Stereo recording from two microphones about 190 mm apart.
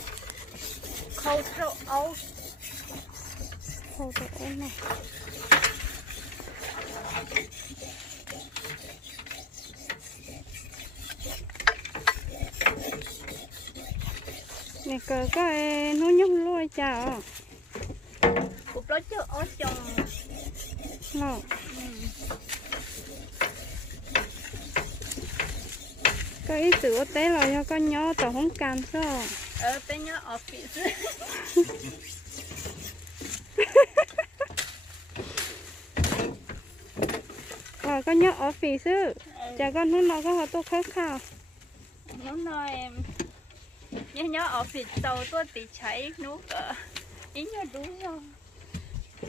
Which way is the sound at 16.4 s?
10° left (ahead or behind).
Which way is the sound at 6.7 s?
35° left (ahead or behind).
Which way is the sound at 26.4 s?
10° left (ahead or behind).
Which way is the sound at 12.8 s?
50° left (ahead or behind).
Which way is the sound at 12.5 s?
35° left (ahead or behind).